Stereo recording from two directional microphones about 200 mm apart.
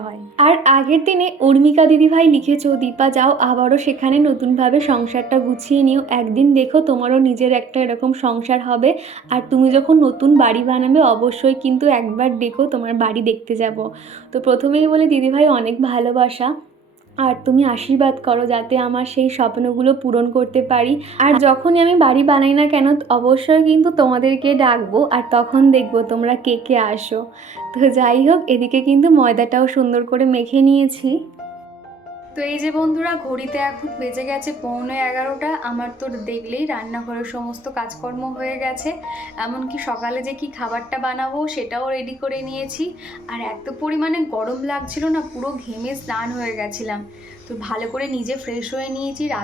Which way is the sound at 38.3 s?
5° right (ahead or behind).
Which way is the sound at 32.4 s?
5° right (ahead or behind).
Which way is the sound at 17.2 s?
30° right (ahead or behind).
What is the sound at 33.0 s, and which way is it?
A woman's voice, 5° right (ahead or behind).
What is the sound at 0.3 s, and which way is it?
A woman's voice, 30° right (ahead or behind).